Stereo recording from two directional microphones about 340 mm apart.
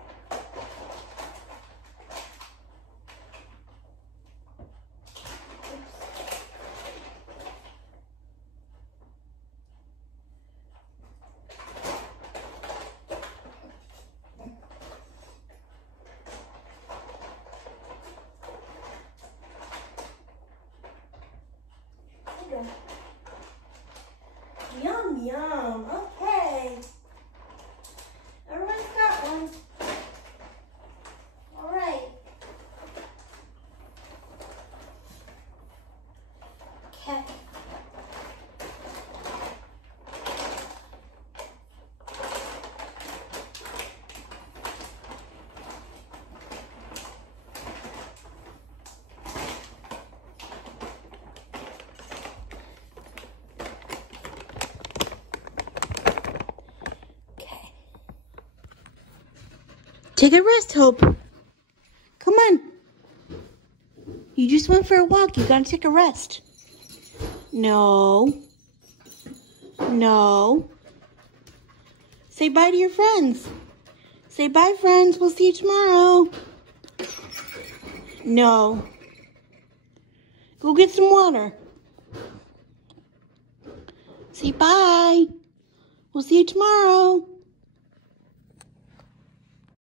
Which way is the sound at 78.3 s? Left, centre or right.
Centre.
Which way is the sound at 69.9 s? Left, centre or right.
Centre.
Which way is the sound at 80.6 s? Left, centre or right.
Centre.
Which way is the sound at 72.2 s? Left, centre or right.
Centre.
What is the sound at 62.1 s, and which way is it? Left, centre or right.
Dog, right.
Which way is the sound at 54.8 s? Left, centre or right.
Centre.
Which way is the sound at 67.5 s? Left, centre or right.
Centre.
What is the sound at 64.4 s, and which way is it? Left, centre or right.
Speech, right.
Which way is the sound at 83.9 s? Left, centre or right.
Centre.